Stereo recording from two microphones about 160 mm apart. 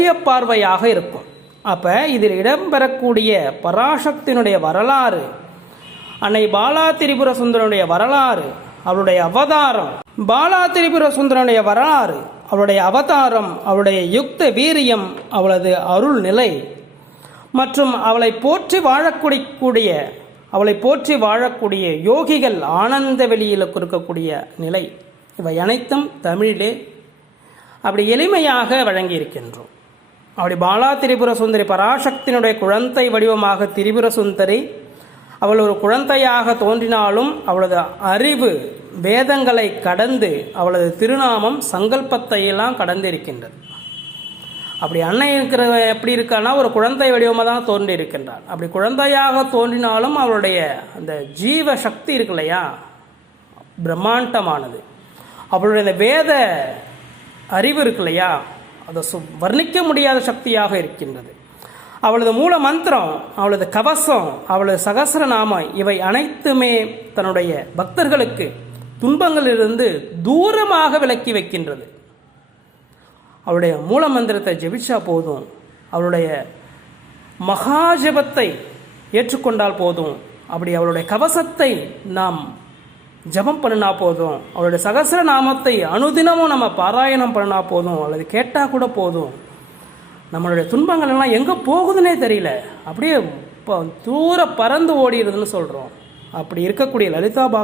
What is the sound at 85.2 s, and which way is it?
A man's voice, 10° right (ahead or behind).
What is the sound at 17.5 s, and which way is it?
A man's voice, 15° right (ahead or behind).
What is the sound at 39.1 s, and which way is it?
A woman's voice, 20° right (ahead or behind).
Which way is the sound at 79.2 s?
15° right (ahead or behind).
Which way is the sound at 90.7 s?
10° right (ahead or behind).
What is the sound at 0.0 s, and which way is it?
A man's voice, 20° right (ahead or behind).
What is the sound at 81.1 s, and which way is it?
A man's voice, 15° right (ahead or behind).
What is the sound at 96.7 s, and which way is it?
A man's voice, 20° right (ahead or behind).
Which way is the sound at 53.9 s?
15° right (ahead or behind).